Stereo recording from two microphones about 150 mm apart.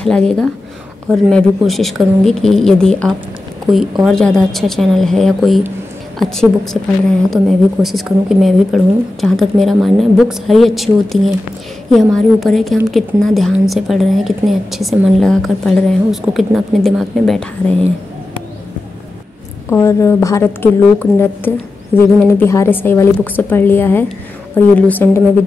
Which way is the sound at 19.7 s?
20° left (ahead or behind).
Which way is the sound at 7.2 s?
Centre (ahead or behind).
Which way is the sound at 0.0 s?
5° left (ahead or behind).